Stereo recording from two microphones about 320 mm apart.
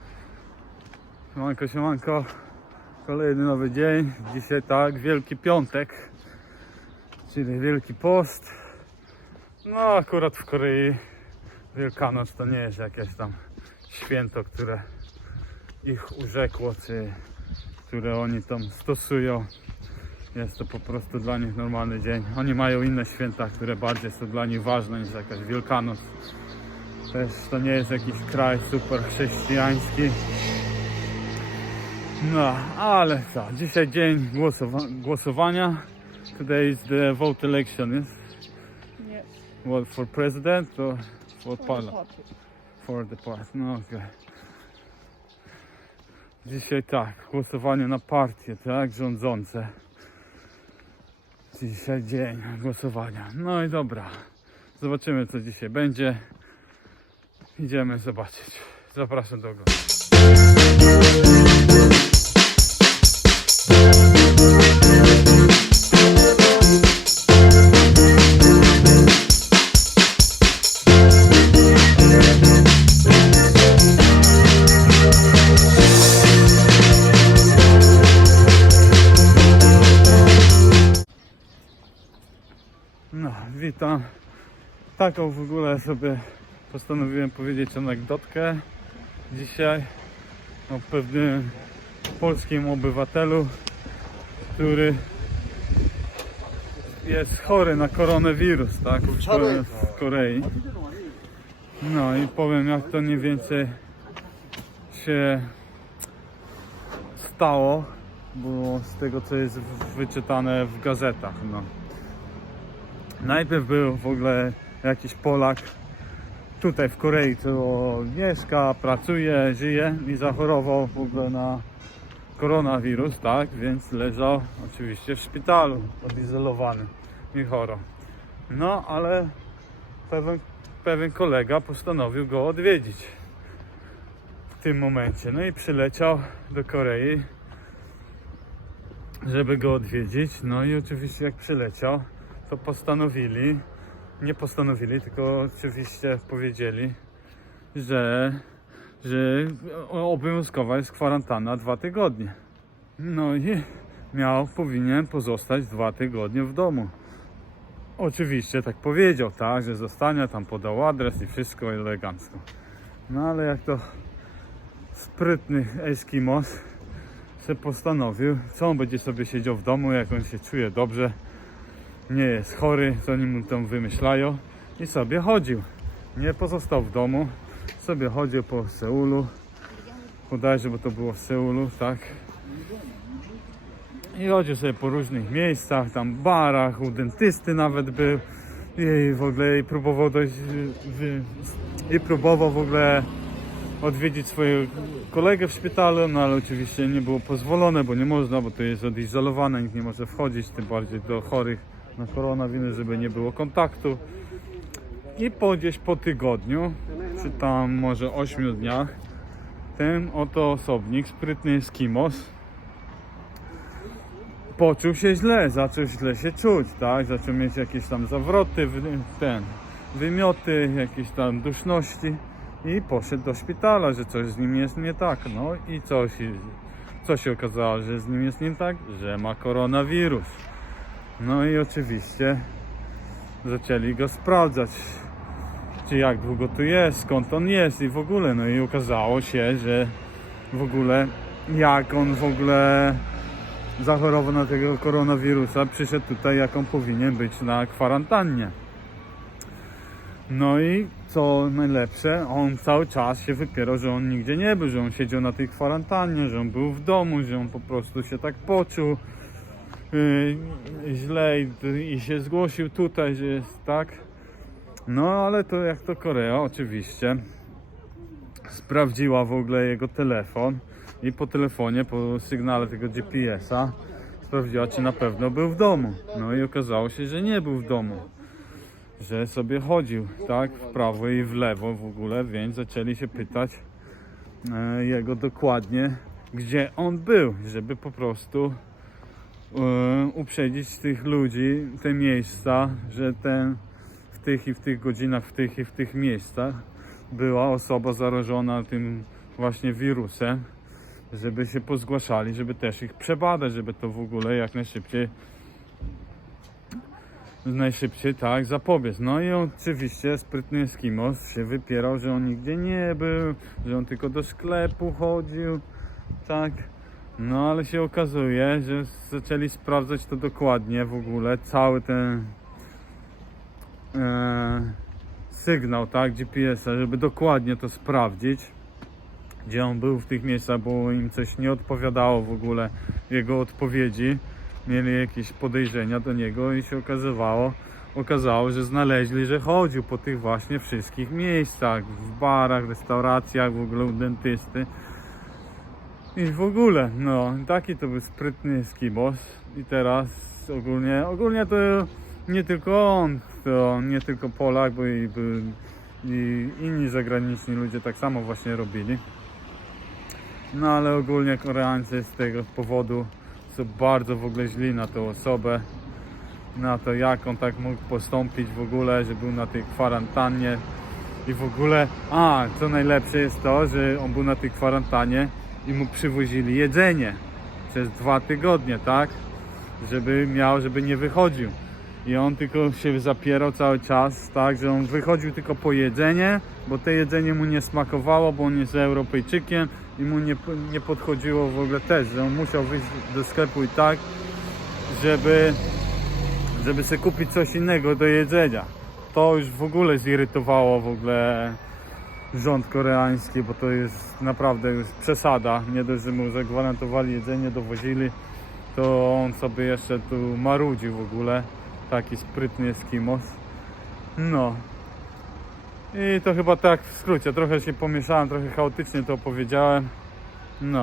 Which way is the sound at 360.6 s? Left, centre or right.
Centre.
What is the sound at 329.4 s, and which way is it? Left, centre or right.
Speech, centre.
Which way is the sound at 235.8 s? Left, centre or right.
Centre.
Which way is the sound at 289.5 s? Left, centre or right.
Centre.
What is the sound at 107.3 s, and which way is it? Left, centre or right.
Speech, centre.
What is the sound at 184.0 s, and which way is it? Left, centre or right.
Speech, centre.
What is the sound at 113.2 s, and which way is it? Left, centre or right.
Speech, centre.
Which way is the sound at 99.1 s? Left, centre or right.
Centre.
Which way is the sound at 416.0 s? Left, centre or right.
Centre.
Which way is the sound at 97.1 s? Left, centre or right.
Centre.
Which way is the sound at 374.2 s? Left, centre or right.
Centre.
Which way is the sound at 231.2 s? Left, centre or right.
Centre.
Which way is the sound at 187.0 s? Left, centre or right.
Centre.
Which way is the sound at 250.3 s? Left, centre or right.
Centre.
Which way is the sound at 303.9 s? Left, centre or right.
Centre.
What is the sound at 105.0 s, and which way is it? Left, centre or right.
Speech, centre.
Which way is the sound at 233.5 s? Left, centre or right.
Centre.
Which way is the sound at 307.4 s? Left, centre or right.
Centre.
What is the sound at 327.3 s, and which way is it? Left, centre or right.
Speech, centre.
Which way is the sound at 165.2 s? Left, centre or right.
Centre.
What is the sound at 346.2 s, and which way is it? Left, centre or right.
Speech, centre.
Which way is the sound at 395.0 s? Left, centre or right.
Centre.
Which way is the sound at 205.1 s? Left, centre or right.
Centre.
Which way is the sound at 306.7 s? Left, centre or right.
Centre.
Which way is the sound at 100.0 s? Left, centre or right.
Centre.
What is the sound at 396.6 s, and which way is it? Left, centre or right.
Speech, centre.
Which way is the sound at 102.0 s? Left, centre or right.
Centre.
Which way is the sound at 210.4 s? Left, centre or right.
Centre.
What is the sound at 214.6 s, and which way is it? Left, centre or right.
Speech, centre.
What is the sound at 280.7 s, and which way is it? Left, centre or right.
Speech, centre.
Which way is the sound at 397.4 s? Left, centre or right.
Centre.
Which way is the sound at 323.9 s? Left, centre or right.
Centre.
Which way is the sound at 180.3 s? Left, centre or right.
Centre.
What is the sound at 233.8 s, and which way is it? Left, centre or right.
Speech, centre.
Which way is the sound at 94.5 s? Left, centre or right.
Centre.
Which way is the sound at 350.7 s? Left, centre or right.
Centre.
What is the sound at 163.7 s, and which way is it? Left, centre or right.
Speech, centre.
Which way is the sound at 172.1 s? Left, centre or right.
Centre.